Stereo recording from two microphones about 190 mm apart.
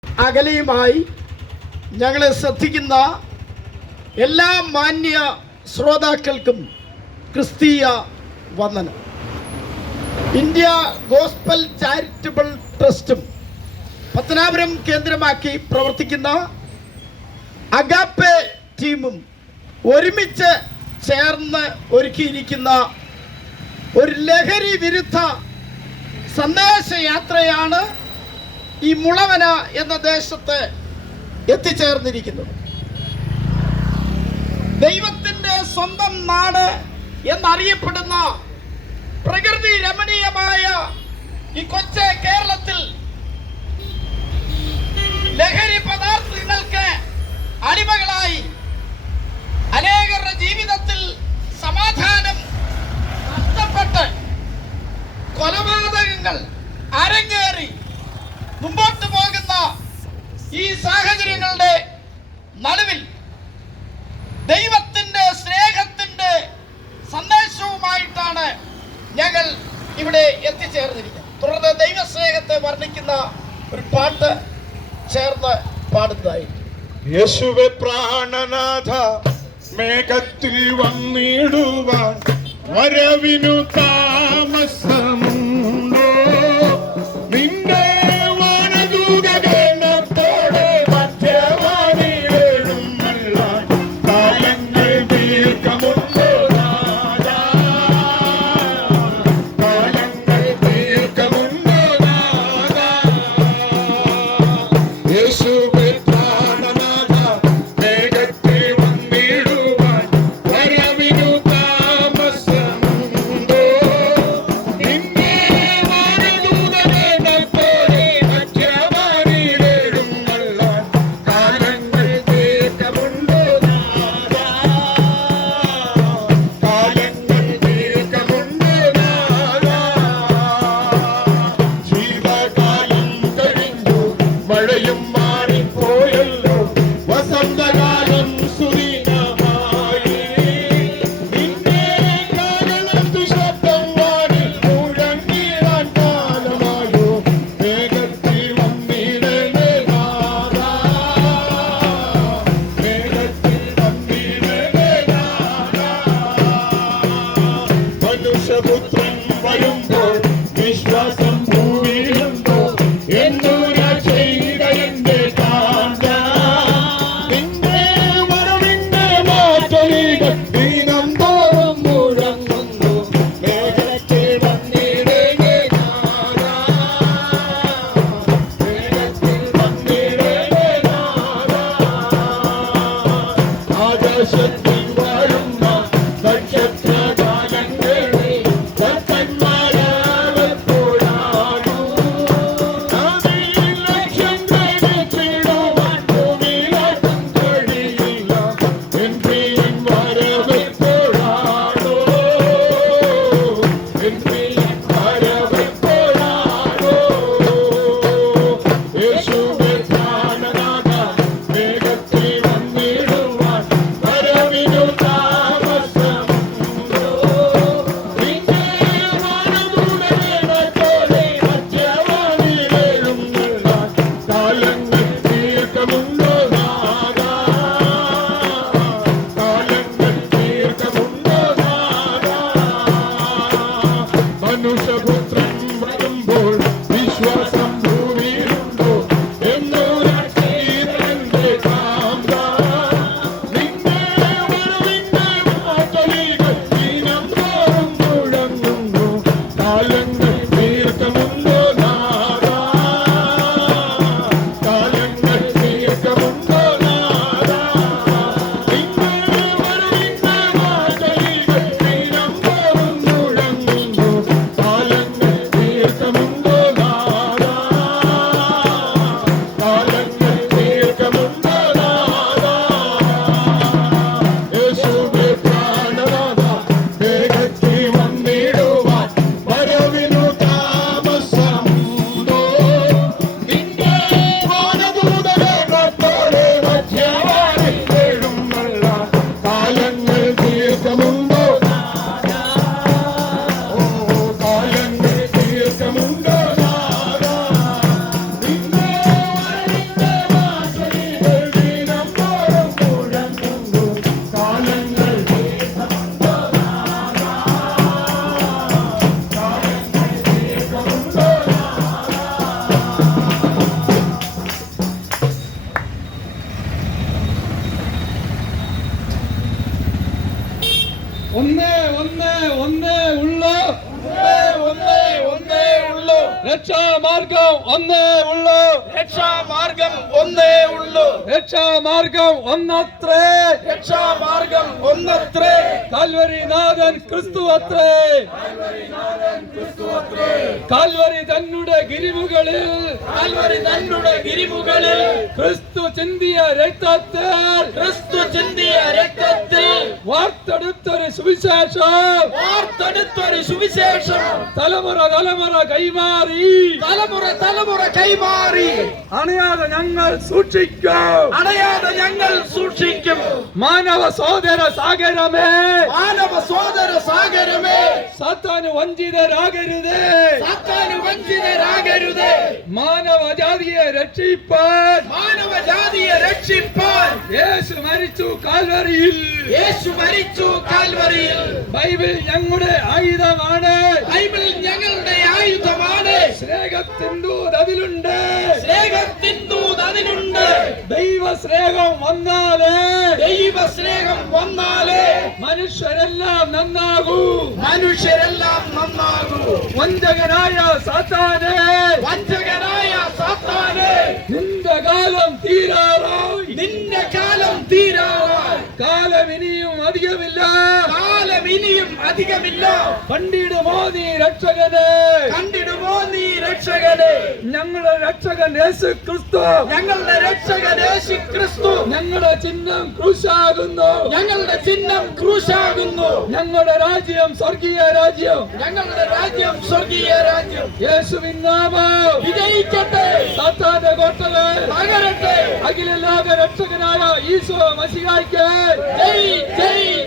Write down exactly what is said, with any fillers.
അകലെയുമായി ഞങ്ങളെ ശ്രദ്ധിക്കുന്ന എല്ലാ മാന്യ ശ്രോതാക്കൾക്കും ക്രിസ്തീയ വന്ദനം. ഇന്ത്യ ഗോസ്പൽ ചാരിറ്റബിൾ ട്രസ്റ്റും പത്തനാപുരം കേന്ദ്രമാക്കി പ്രവർത്തിക്കുന്ന അഗാപ്പെ ടീമും ഒരുമിച്ച് ചേർന്ന് ഒരുക്കിയിരിക്കുന്ന ഒരു ലഹരി വിരുദ്ധ സന്ദേശയാത്രയാണ് ഈ മുളവന എന്ന ദേശത്ത് എത്തിച്ചേർന്നിരിക്കുന്നത്. ദൈവത്തിൻ്റെ സ്വന്തം നാട് എന്നറിയപ്പെടുന്ന പ്രകൃതി രമണീയമായ ഈ കൊച്ചെ കേരളത്തിൽ ലഹരി പദാർത്ഥങ്ങൾക്ക് അടിമകളായി അനേകരുടെ ജീവിതത്തിൽ സമാധാനം നഷ്ടപ്പെട്ട് കൊലപാതകങ്ങൾ അരങ്ങേറി മുമ്പോട്ട് പോകുന്ന ഈ സാഹചര്യങ്ങളുടെ നടുവിൽ ദൈവത്തിൻ്റെ സ്നേഹത്തിൻ്റെ സന്ദേശവുമായിട്ടാണ് ഞങ്ങൾ ഇവിടെ എത്തിച്ചേർന്നിരിക്കുന്നത്. തുടർന്ന് ദൈവസ്നേഹത്തെ വർണ്ണിക്കുന്ന ഒരു പാട്ട് ചേർന്ന് പാടുന്നതായി. യേശുവേ പ്രാണനാഥ, മേഘത്തിൽ വന്നിടുവാൻ വരവിനു താമസമുണ്ടോ? നിന്റെ വാനദൂതഗണത്തോടെ മധ്യവാനിലെഴുന്നള്ളാൻ കാലങ്ങൾ ദീർഘമുണ്ടോ നാഥാ? കാലങ്ങൾ ദീർഘമുണ്ടോ നാഥാ? യേശുവേ പ്രാണനാഥ, മേഘത്തിൽ വന്നിടുവാൻ വരവിനു താമസമുണ്ടോ? നിന്റെ വാനദൂതഗണത്തോടെ മധ്യവാനിലെഴുന്നള്ളാൻ കാലങ്ങൾ ദീർഘമുണ്ടോ നാഥാ? കാലങ്ങൾ ദീർഘമുണ്ടോ നാഥാ? ശീതകാലം കഴിഞ്ഞു, മഴയും മാറിപ്പോയല്ലോ, വസന്തകാലം സുദീർഘമായി. നിന്റെ കാലത്തു ശബ്ദം വാനിൽ മുഴങ്ങിടാൻ കാലമായോ? വേഗത്തിൽ വന്നിടണേ നാഥാ, വേഗത്തിൽ വന്നിടണേ നാഥാ. മനുഷ്യപുത്രൻ വരുമ്പോൾ വിശ്വാസം ഭൂമിയിലുമ്പോൾ എന്നൂര ചെയ്ത എന്റെ കാന്ത, നിന്റെ വരവിന്റെ മാറ്റലികൾ ദിനം തോറും മുഴങ്ങുന്നു. വേഗത്തിൽ വന്നിടണേ നാഥാ, വേഗത്തിൽ വന്നിടണേ നാഥാ. ആകാശത്തിൽ വാഴുന്ന നക്ഷത്രജാലങ്ങളെ ഭക്തന്മാരാവെപ്പോഴാണു ലക്ഷ്യം ഗ്രഹിച്ചിടുവാൻ ഭൂമിയിലാർക്കും കഴിയില്ല. എൻ പ്രിയൻ വരവെപ്പോഴാണോ? എൻ പ്രിയൻ വരവെപ്പോഴാണോ? യേശുവേ പ്രാണനാഥ, വേഗത്തിൽ വന്നിടുവാൻ വരവിനു താമസമുണ്ടോ? നിന്റെ വാനദൂതഗണത്തോടെ മധ്യവാനിലെഴുന്നള്ളാൻ കാലങ്ങൾ ദീർഘമുണ്ടോ നാഥാ? കാലങ്ങൾ ദീർഘമുണ്ടോ നാഥാ? മനുഷ്യപുത്രൻ വരുമ്പോൾ വിശ്വാസം ഭൂമിയിലുണ്ടോ എന്നൊരക്ഷീരന്റെ കാന്ത നിന്റെ വരവിന്റെ മാറ്റലികൾ ദിനം തോറും മുഴങ്ങുന്നു കാലങ്ങൾ ദീർഘമുണ്ടോ നാഥ കാലങ്ങൾ ദീർഘമുണ്ടോ നാഥ നിന്റെ വരവിന്റെ മാറ്റലികൾ ദിനം തോറും മുഴങ്ങുന്നു കാലങ്ങൾ ദീർഘമുണ്ടോ നാഥ കാലങ്ങൾ ദീർഘമുണ്ടോ നാഥ യേശുവേ പ്രാണനാഥ വേഗത്തിൽ വന്നിടുവാൻ വരവിനു താമസമുണ്ടോ നിന്റെ വാനദൂതരേകത്തോടെ മധ്യവാനിൽ എഴുന്നള്ള കാലങ്ങൾ ദീർഘമുണ്ടോ നാഥ ഓ കാലങ്ങൾ ദീർഘമുണ്ടോ നാഥ നിന്റെ വരവിന്റെ വാസലികൾ ദിനം തോറും മുഴങ്ങുന്നു കാലങ്ങൾ ദീർഘമുണ്ടോ നാഥ കാലങ്ങൾ ദീർഘമുണ്ടോ ഒന്നേ ഒന്നേ ഒന്നേ ഉള്ളൂ ഒന്നേ ഒന്നേ ഉള്ളൂ രക്ഷാമാർഗം ഒന്നേ ഉള്ളൂ രക്ഷാമാർഗം ഒന്നേ ഉള്ളൂ രക്ഷാമാർഗം ഒന്നത്രേ രക്ഷാമാർഗം ഒന്നത്രേ കാൽവരിനാഥൻ ക്രിസ്തു അത്രേ കാൽവരി തന്നുടെ ഗിരിമുകളിൽ കാൽവരി തന്നുടെ ഗിരിമുകളിൽ ക്രിസ്തു ചിന്തിയ രക്തത്തിൽ ക്രിസ്തു ചിന്തിയ രക്തത്തിൽ വാർത്തെടുത്തൊരു സുവിശേഷം വാർത്തെടുത്തൊരു സുവിശേഷം തലമുറ തലമുറ കൈമാറി തലമുറ തലമുറ കൈമാറി അണയാതെ ഞങ്ങൾ സൂക്ഷിക്കും അണയാതെ ഞങ്ങൾ സൂക്ഷിക്കും മാനവ സോദര സാഗരമേ മാനവ സോദര സാഗരമേ സാത്താന് വഞ്ചിതരാകരുതേ സാത്താന് വഞ്ചിതരാകരുതേ മാനവ ജാതിയെ രക്ഷിപ്പാൻ മാനവ ജാതിയെ രക്ഷിപ്പാൻ യേശു മരിച്ചു കാൽവരിയിൽ യേശു മരിച്ചു കാൽവരിയിൽ ബൈബിൾ ഞങ്ങളുടെ ആയുധമാണ് ബൈബിൾ ഞങ്ങളുടെ ആയുധമാണ് സ്നേഹത്തിൻ ദൂത് അതിലുണ്ട് സ്നേഹത്തിൻ ദൂത് അതിലുണ്ട് ദൈവ സ്നേഹം വന്നാലേ ദൈവ സ്നേഹം വന്നാലേ മനുഷ്യരെല്ലാം നന്നാകൂ മനുഷ്യരെല്ലാം നന്നാകൂ വഞ്ചകനായ സാത്താനെ വഞ്ചകനായ സാത്താനെ നിന്റെ കാലം തീരാറായി നിന്റെ കാലം തീരാറായി കാലം ഇനിയും അധികമില്ല കാലം ഇനിയും അധികമില്ല കണ്ടിടുമോ നീ രക്ഷകനെ കണ്ടിടുമോ നീ രക്ഷകനെ ഞങ്ങളുടെ രക്ഷകൻ യേശു ക്രിസ്തു ഞങ്ങളുടെ രക്ഷകൻ യേശു ക്രിസ്തു ഞങ്ങളുടെ ചിഹ്നം ക്രൂശാകുന്നു ഞങ്ങളുടെ ചിഹ്നം ക്രൂശാകുന്നു ഞങ്ങളുടെ രാജ്യം സ്വർഗീയ രാജ്യം ഞങ്ങളുടെ രാജ്യം സ്വർഗീയ രാജ്യം യേശുവിൻ നാമം വിജയിക്കട്ടെ സാത്താന്റെ കോട്ടകൾ തകരട്ടെ അഖില ലോക രക്ഷകനായ ഈശോ മശിഹായ്ക്ക് ജയ് ജയ്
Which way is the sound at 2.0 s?
Centre (ahead or behind).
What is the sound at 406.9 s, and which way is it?
Crowd, 45° right (ahead or behind).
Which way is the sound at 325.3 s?
30° left (ahead or behind).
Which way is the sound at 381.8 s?
55° left (ahead or behind).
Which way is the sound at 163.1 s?
55° left (ahead or behind).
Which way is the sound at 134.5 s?
5° right (ahead or behind).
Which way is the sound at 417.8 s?
10° right (ahead or behind).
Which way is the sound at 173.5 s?
40° right (ahead or behind).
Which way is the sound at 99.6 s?
45° right (ahead or behind).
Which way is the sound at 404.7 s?
30° right (ahead or behind).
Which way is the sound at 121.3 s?
65° right (ahead or behind).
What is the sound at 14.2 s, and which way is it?
Speech, centre (ahead or behind).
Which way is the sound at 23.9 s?
Centre (ahead or behind).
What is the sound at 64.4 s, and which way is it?
Vehicle, centre (ahead or behind).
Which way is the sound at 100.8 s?
55° right (ahead or behind).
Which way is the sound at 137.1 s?
20° left (ahead or behind).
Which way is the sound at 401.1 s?
10° left (ahead or behind).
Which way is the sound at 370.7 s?
50° left (ahead or behind).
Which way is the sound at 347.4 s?
30° right (ahead or behind).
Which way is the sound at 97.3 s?
45° right (ahead or behind).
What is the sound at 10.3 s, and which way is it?
Speech, centre (ahead or behind).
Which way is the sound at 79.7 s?
10° right (ahead or behind).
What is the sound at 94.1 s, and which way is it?
Music, 45° right (ahead or behind).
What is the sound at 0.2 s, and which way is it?
A man's voice, 10° left (ahead or behind).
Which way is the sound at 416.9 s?
10° right (ahead or behind).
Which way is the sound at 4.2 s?
Centre (ahead or behind).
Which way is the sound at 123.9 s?
45° right (ahead or behind).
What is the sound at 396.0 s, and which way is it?
A man's voice, 35° left (ahead or behind).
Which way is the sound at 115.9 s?
55° right (ahead or behind).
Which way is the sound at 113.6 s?
55° right (ahead or behind).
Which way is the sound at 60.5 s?
Centre (ahead or behind).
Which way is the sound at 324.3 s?
30° left (ahead or behind).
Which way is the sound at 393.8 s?
35° left (ahead or behind).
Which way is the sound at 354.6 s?
30° right (ahead or behind).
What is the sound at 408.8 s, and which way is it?
A man's voice, 60° right (ahead or behind).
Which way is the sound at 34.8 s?
5° right (ahead or behind).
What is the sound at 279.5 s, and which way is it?
Music, 10° left (ahead or behind).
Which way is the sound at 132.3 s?
40° right (ahead or behind).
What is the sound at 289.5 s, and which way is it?
Music, 5° left (ahead or behind).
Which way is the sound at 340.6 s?
35° right (ahead or behind).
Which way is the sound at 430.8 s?
25° right (ahead or behind).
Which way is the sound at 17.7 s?
Centre (ahead or behind).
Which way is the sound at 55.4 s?
Centre (ahead or behind).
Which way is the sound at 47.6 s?
5° right (ahead or behind).